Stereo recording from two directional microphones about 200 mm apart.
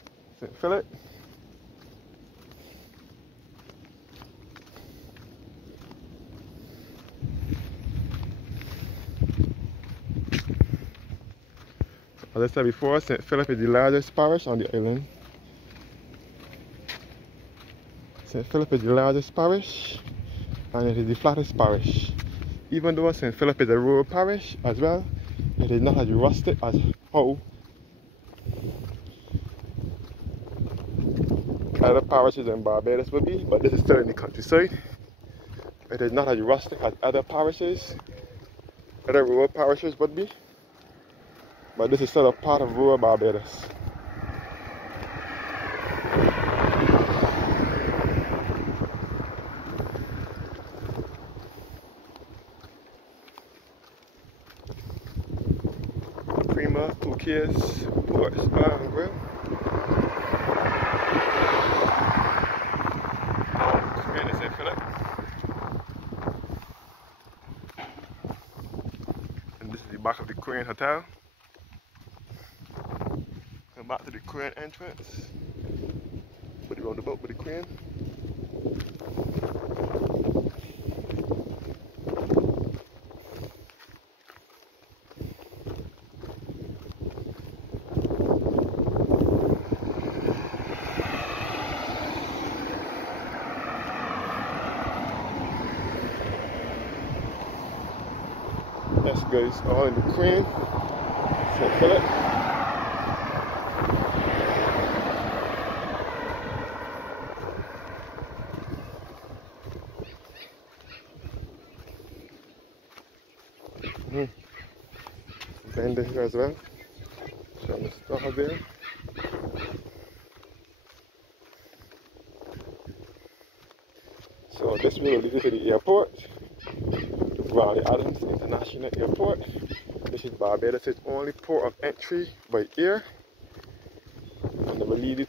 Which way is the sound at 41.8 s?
25° right (ahead or behind).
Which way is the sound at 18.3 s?
25° right (ahead or behind).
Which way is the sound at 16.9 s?
10° right (ahead or behind).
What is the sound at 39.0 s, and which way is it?
Speech, 10° right (ahead or behind).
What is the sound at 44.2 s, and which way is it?
Vehicle, 5° right (ahead or behind).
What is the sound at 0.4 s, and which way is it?
Speech, 10° right (ahead or behind).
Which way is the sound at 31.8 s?
30° right (ahead or behind).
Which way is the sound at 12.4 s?
15° left (ahead or behind).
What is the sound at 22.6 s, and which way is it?
Speech, 15° right (ahead or behind).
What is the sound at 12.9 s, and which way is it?
Speech, centre (ahead or behind).